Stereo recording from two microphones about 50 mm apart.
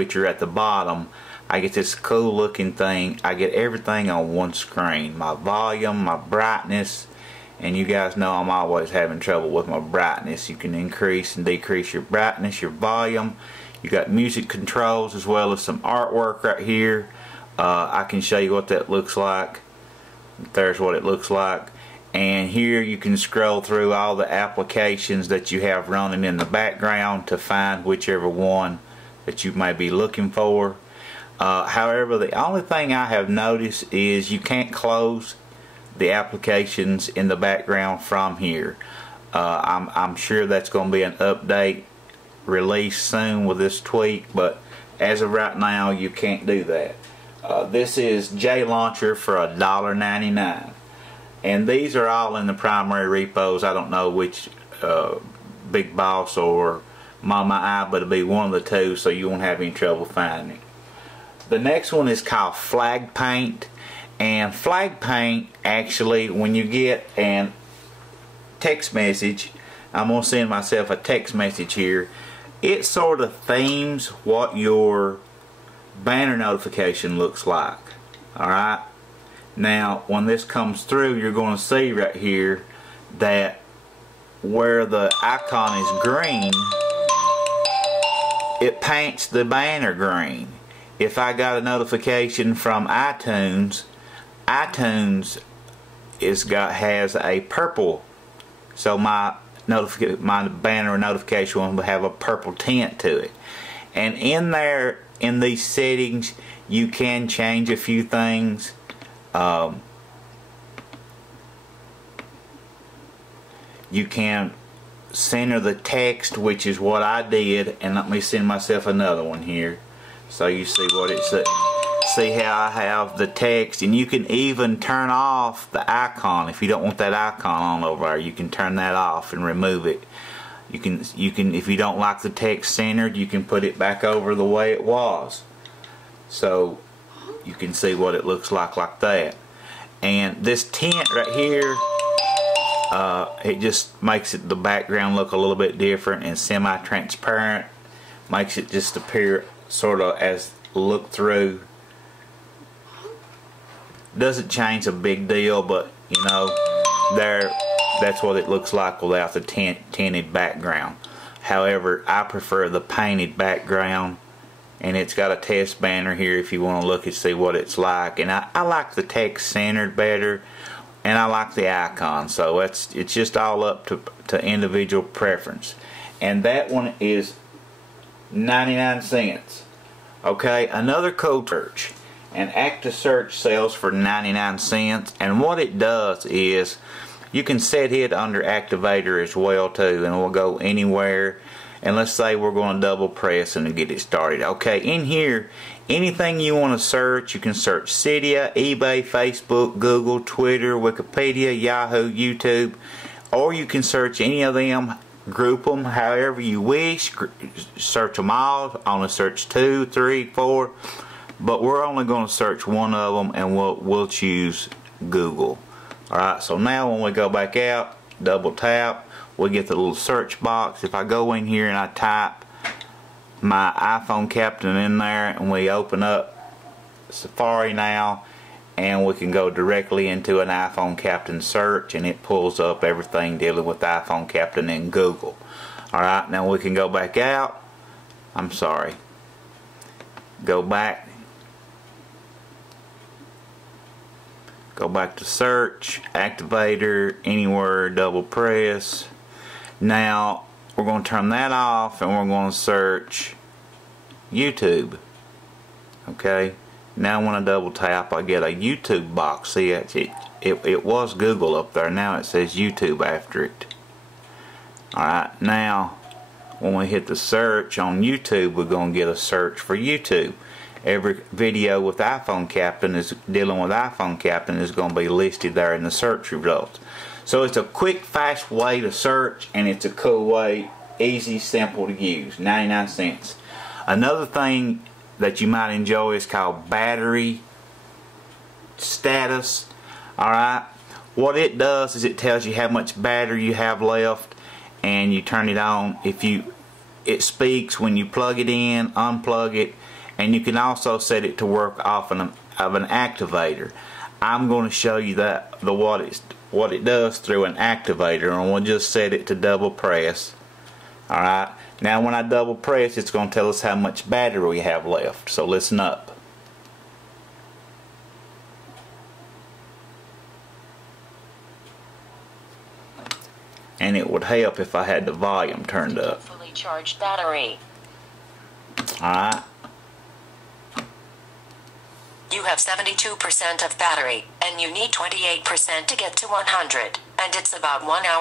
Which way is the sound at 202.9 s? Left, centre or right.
Centre.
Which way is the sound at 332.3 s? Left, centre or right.
Centre.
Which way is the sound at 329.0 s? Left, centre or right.
Centre.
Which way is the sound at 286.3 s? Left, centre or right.
Right.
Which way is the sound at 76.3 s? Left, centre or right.
Centre.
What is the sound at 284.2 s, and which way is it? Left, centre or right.
Speech, right.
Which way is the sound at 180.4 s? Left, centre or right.
Centre.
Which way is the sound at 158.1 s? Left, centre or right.
Centre.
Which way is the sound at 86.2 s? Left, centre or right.
Centre.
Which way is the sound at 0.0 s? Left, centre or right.
Centre.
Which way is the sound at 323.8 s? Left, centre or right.
Centre.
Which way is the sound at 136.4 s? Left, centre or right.
Centre.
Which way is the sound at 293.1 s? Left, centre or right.
Centre.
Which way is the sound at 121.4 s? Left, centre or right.
Centre.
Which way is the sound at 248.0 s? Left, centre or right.
Centre.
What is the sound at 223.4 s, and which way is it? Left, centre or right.
Speech, centre.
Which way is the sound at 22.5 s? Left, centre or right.
Right.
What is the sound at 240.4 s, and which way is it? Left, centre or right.
Speech, centre.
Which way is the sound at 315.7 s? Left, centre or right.
Centre.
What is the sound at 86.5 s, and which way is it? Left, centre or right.
Marimba, centre.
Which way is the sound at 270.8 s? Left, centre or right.
Centre.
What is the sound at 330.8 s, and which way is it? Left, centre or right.
Tick-tock, centre.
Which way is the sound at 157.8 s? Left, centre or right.
Centre.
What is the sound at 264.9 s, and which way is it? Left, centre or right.
Speech, centre.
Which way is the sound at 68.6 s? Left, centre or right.
Centre.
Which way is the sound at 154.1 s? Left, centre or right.
Centre.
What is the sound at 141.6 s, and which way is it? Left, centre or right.
Speech, centre.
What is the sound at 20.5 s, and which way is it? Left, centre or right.
Speech, centre.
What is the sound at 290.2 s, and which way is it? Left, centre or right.
Speech, centre.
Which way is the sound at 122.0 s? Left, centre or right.
Centre.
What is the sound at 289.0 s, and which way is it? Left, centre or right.
Speech, right.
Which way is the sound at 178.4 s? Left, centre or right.
Centre.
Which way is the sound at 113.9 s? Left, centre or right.
Centre.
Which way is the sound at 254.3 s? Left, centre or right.
Centre.